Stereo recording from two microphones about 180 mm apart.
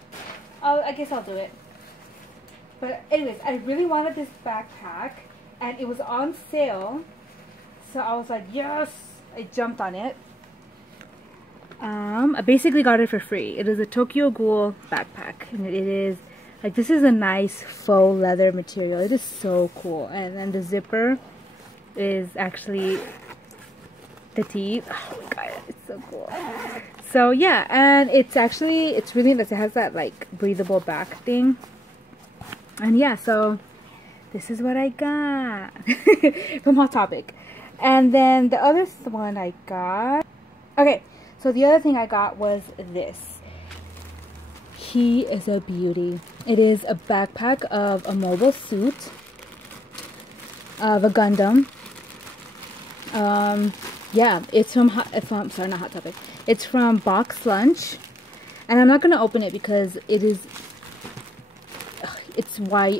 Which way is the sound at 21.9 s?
10° left (ahead or behind).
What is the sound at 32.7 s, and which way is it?
A woman's voice, 15° left (ahead or behind).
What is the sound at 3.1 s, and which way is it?
A woman's voice, 25° left (ahead or behind).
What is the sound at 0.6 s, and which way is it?
A woman's voice, 35° left (ahead or behind).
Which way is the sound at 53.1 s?
30° left (ahead or behind).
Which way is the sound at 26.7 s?
10° left (ahead or behind).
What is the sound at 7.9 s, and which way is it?
A woman's voice, 30° left (ahead or behind).